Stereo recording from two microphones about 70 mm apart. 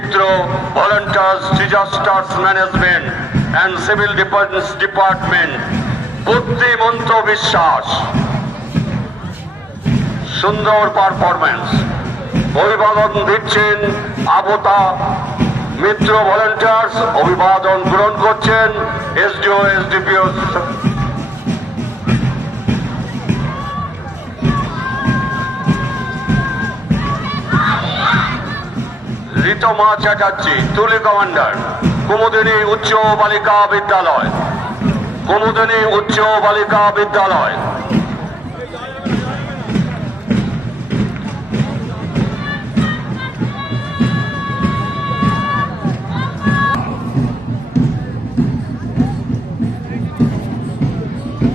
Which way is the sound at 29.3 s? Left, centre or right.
Centre.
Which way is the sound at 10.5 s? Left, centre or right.
Centre.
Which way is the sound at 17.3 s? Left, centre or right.
Centre.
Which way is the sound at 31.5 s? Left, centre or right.
Right.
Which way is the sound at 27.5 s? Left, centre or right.
Centre.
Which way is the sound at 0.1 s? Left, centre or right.
Centre.